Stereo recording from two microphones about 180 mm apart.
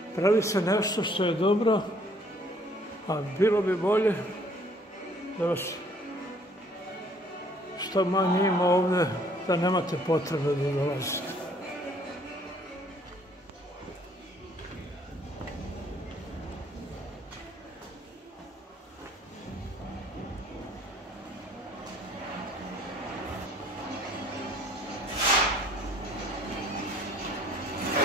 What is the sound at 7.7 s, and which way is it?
Speech, 20° left (ahead or behind).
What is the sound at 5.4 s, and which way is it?
A man's voice, 10° left (ahead or behind).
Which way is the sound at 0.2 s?
15° left (ahead or behind).